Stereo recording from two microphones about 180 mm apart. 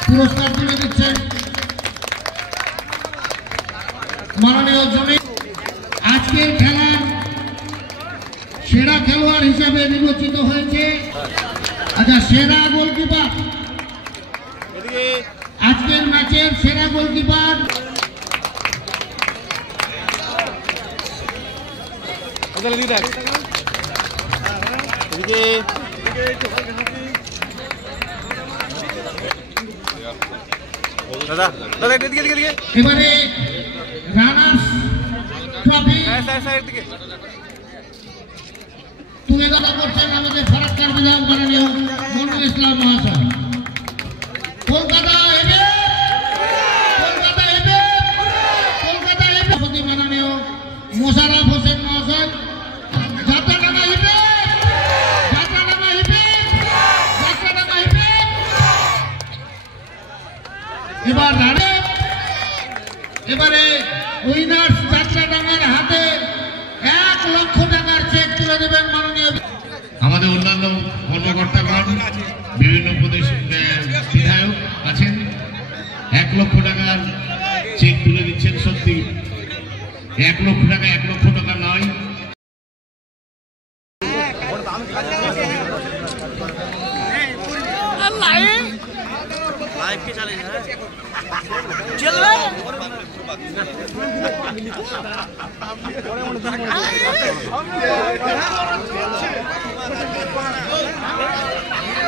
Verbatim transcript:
পুরস্কার তুলে দিচ্ছেন মাননীয় জমি। আজকের খেলার সেরা খেলোয়াড় হিসাবে নির্বাচিত হয়েছে আচ্ছা সেরা গোলকিপার। আজকের ম্যাচের সেরা গোলকিপার এবারে রানার্স ট্রফি তুলে দেওয়া করছেন আমাদের ফারাক্কার বিধায়ক মাননীয় মনিরুল ইসলাম মহাশয়। কলকাতা এবে কলকাতা এবে কলকাতা এবে মাননীয় মোশাররফ হোসেন মহাশয়। যাত্রাডাঙ্গা এবে যাত্রাডাঙ্গা এবে যাত্রাডাঙ্গা এবে এবার রানে এবারে উইনার্স যাত্রাডাঙ্গার হাতে এক লক্ষ টাকার চেক তুলে দেবেন মাননীয় আমাদের অন্যান্য কর্মকর্তাগণ বিভিন্ন প্রদেশ বিধায়ক আছেন। এক লক্ষ টাকার চেক তুলে দিচ্ছেন। সত্যি এক লক্ষ টাকা এক লক্ষ টাকা নয়। চলবে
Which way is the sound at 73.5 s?
60° left (ahead or behind).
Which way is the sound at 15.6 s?
70° left (ahead or behind).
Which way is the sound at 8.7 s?
65° left (ahead or behind).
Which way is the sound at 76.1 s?
70° left (ahead or behind).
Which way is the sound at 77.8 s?
70° left (ahead or behind).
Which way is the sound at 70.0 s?
65° left (ahead or behind).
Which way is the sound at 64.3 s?
75° left (ahead or behind).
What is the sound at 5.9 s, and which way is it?
Music, 60° left (ahead or behind).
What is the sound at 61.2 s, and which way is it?
Music, 70° left (ahead or behind).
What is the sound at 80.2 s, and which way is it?
A man's voice, 70° left (ahead or behind).